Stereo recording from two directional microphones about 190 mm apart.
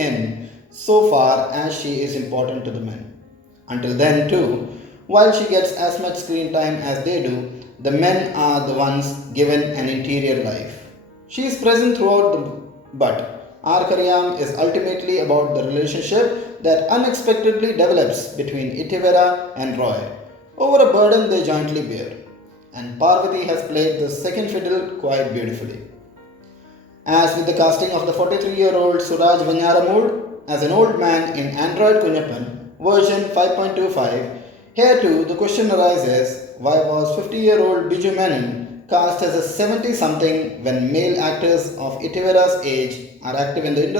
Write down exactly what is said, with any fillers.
in so far as she is important to the men. Until then too, while she gets as much screen time as they do, the men are the ones given an interior life. She is present throughout the but Arc-Aryam is ultimately about the relationship that unexpectedly develops between Itivara and Roy over a burden they jointly bear. And Parvati has played the second fiddle quite beautifully. As with the casting of the forty-three-year-old Suraj Vanayaramud as an old man in Android Kunyappan version five point two five, here too the question arises, why was fifty-year-old Biju Menon cast as a seventy-something when male actors of Itivara's age are active in the industry?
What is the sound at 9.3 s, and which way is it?
A man's voice, 40° right (ahead or behind).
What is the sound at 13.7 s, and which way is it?
A man's voice, 40° right (ahead or behind).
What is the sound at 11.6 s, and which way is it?
A man's voice, 40° right (ahead or behind).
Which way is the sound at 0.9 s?
40° right (ahead or behind).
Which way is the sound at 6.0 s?
40° right (ahead or behind).